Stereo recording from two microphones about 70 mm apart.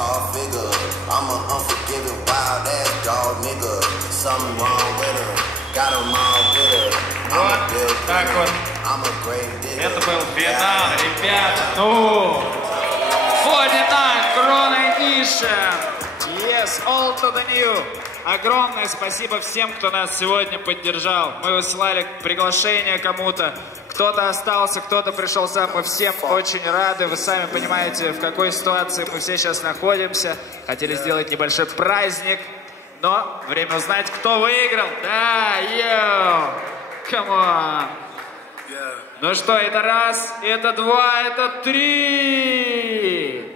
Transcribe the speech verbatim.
Figure, I'm an unforgiving wild ass dog nigga. Something wrong with her, got them all with her. Вот так вот. Это был финал, ребята. Ну, forty-nine, Coronation. Yes, all to the new. Огромное спасибо всем, кто нас сегодня поддержал. Мы высылали приглашение кому-то. Кто-то остался, кто-то пришел сам. Мы всем очень рады. Вы сами понимаете, в какой ситуации мы все сейчас находимся. Хотели сделать небольшой праздник. Но время узнать, кто выиграл. Да, йоу. Come on. Ну что, это раз, это два, это три.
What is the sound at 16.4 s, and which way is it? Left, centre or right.
A man's voice, left.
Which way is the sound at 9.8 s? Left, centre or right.
Centre.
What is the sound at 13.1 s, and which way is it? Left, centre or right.
Music, centre.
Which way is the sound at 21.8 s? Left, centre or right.
Left.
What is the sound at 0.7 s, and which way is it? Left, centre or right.
Music, centre.